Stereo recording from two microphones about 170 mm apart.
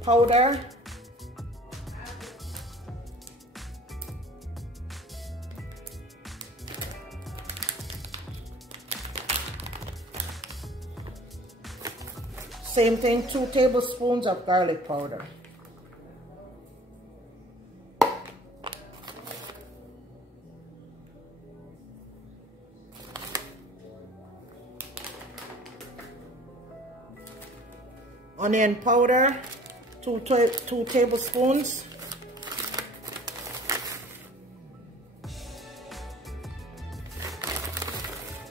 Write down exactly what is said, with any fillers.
powder. Same thing, two tablespoons of garlic powder. Onion powder, two, two tablespoons.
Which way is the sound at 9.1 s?
40° right (ahead or behind).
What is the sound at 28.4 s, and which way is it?
Speech, 45° right (ahead or behind).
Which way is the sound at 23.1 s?
20° right (ahead or behind).